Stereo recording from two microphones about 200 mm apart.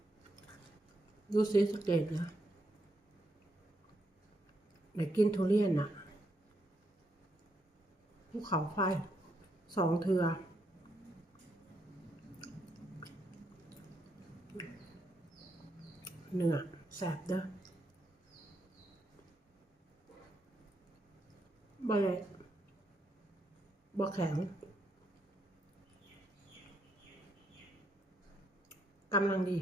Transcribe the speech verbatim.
ดูสีสะเกดนะอยากกินทุเรียนอะภูเขาไฟสองเทือเนื้อแสบเด้อบ่เลยบ่แข็งกำลังดี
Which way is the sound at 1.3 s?
20° left (ahead or behind).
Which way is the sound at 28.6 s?
15° left (ahead or behind).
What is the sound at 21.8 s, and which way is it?
Speech, 20° left (ahead or behind).